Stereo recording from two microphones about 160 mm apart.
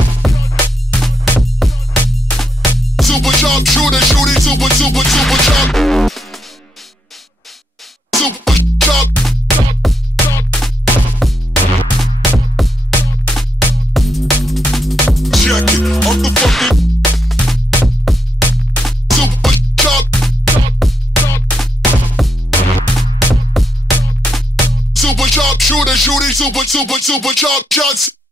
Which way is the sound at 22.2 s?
Centre (ahead or behind).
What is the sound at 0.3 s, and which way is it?
Music, 20° left (ahead or behind).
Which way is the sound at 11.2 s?
Centre (ahead or behind).